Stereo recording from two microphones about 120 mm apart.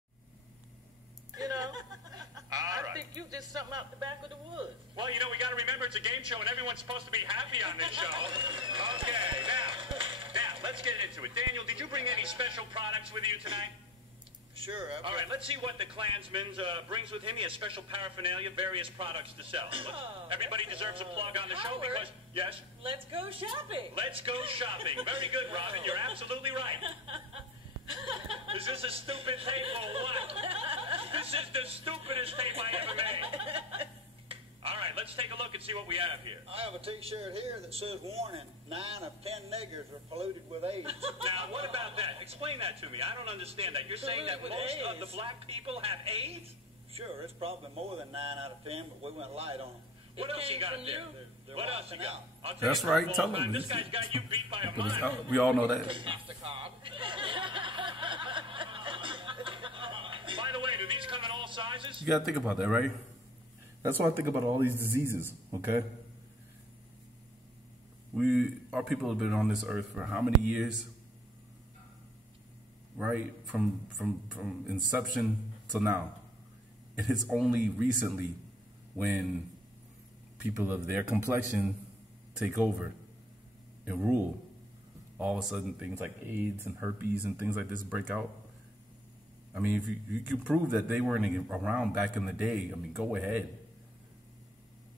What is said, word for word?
You know? All I right. think you just something out the back of the woods. Well, you know, we got to remember it's a game show and everyone's supposed to be happy on this show. Okay, now, now, let's get into it. Daniel, did you bring any special products with you tonight? Sure. I've All right, let's see what the Klansman uh, brings with him. He has special paraphernalia, various products to sell. Oh, everybody deserves a plug on the Howard, show because, yes? Let's go shopping. Let's go shopping. Very good, Robin. You're absolutely right. Is this a stupid tape or what? This is the stupidest tape I ever made. All right, let's take a look and see what we have here. I have a T-shirt here that says, warning, nine of ten niggers are polluted with AIDS. Now, what about that? Explain that to me. I don't understand that. You're polluted saying that most AIDS. of the black people have AIDS? Sure, it's probably more than nine out of ten, but we went light on them. What it else you got there? They're, they're what else you got? That's right. Tell them. This guy's got you beat by a mile. We all know that. By the way, do these come in all sizes? You gotta think about that, right? That's what I think about all these diseases, okay? We, our people have been on this earth for how many years? Right? From, from, from inception till now. And it's only recently when people of their complexion take over and rule. All of a sudden things like AIDS and herpes and things like this break out. I mean, if you, you can prove that they weren't around back in the day, I mean, go ahead.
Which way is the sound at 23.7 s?
50° right (ahead or behind).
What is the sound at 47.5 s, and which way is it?
A man's voice, 55° right (ahead or behind).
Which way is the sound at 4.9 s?
40° right (ahead or behind).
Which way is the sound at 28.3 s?
50° right (ahead or behind).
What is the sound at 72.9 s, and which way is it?
A man's voice, 15° right (ahead or behind).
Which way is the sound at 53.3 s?
50° right (ahead or behind).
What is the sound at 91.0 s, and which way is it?
A man's voice, 5° right (ahead or behind).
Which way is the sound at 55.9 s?
45° right (ahead or behind).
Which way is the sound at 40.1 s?
55° right (ahead or behind).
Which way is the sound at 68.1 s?
Centre (ahead or behind).